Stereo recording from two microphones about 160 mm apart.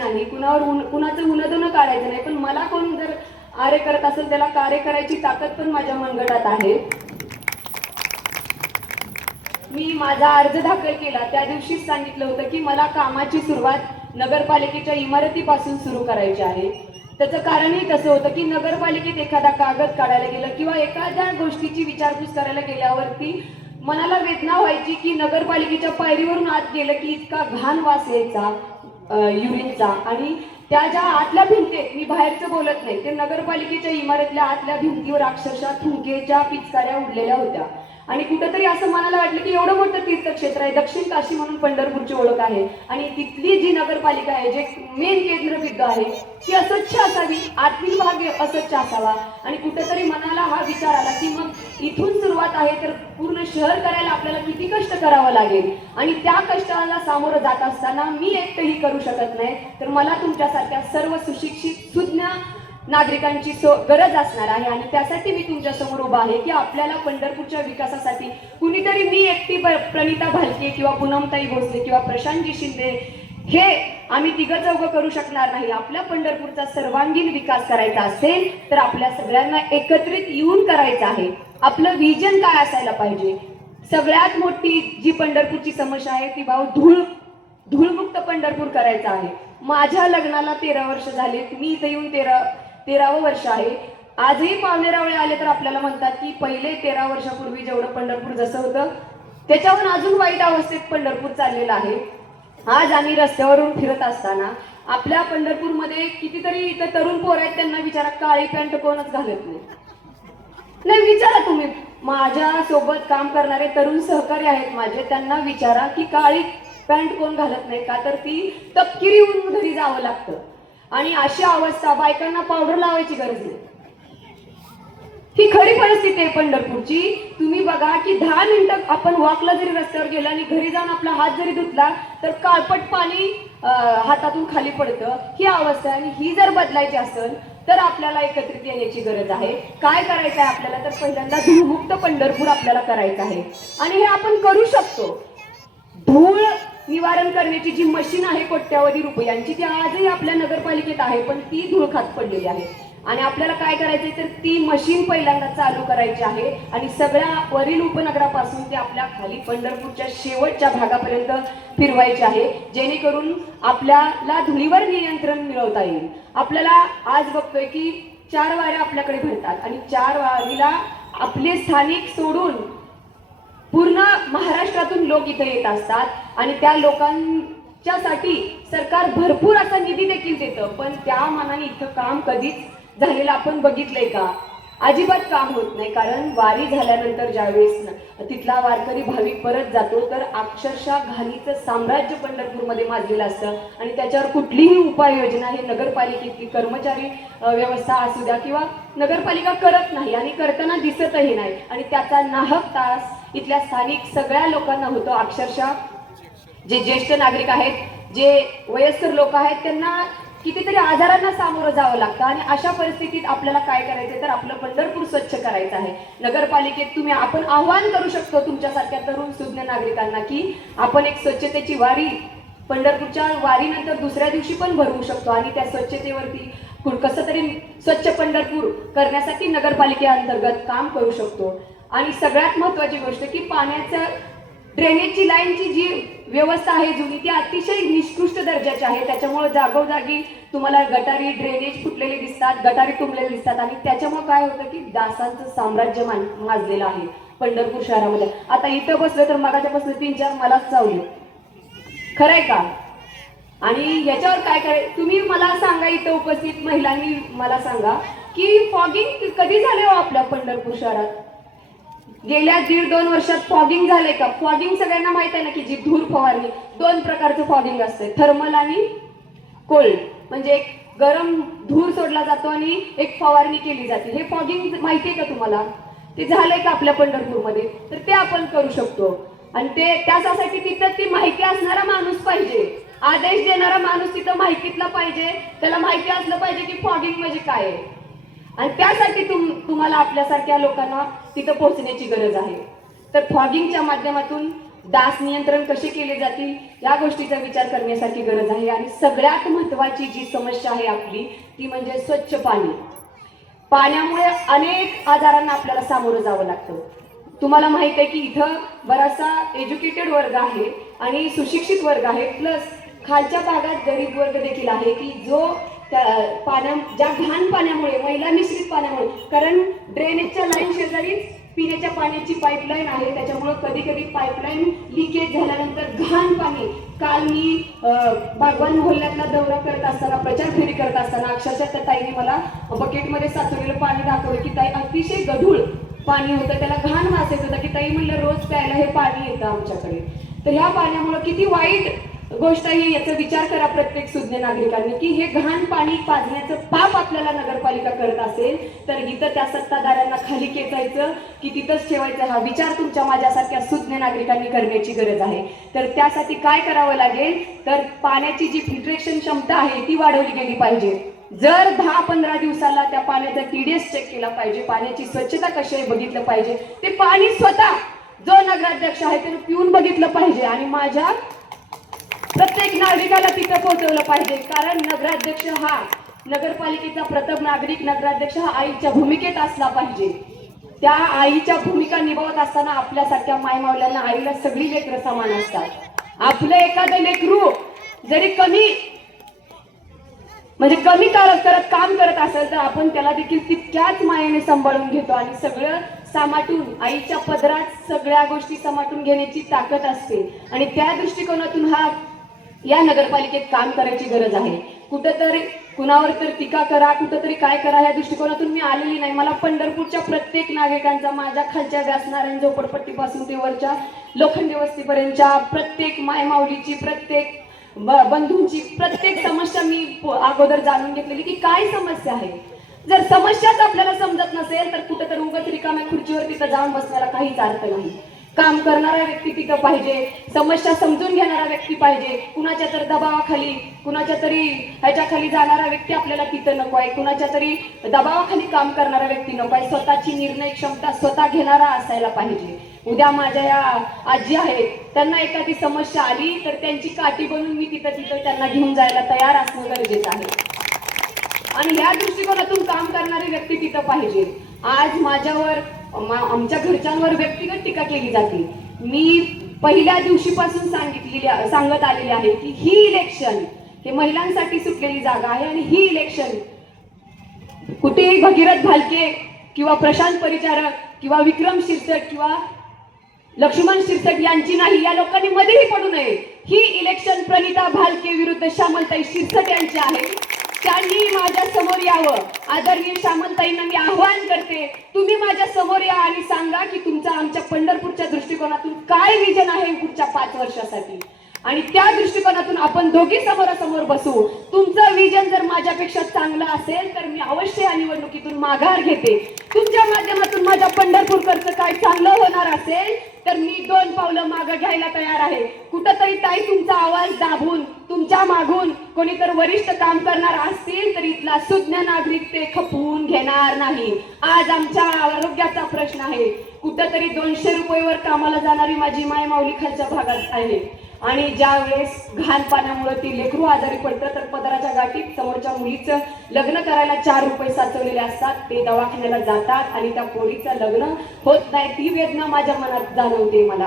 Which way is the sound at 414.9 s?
25° left (ahead or behind).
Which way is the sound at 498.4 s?
25° left (ahead or behind).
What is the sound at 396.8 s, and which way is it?
A woman's voice, 20° left (ahead or behind).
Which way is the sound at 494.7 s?
30° left (ahead or behind).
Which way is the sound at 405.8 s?
25° left (ahead or behind).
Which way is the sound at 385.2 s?
90° left.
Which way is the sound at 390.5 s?
25° left (ahead or behind).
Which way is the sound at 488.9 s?
25° left (ahead or behind).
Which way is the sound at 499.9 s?
25° left (ahead or behind).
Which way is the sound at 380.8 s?
25° left (ahead or behind).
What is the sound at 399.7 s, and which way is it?
A woman's voice, 25° left (ahead or behind).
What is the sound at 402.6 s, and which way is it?
A woman's voice, 25° left (ahead or behind).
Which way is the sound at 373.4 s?
50° left (ahead or behind).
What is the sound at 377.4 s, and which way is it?
A woman's voice, 20° left (ahead or behind).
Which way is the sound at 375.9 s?
45° left (ahead or behind).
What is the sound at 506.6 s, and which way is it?
A woman's voice, 30° left (ahead or behind).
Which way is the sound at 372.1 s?
50° left (ahead or behind).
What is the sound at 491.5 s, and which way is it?
A woman's voice, 25° left (ahead or behind).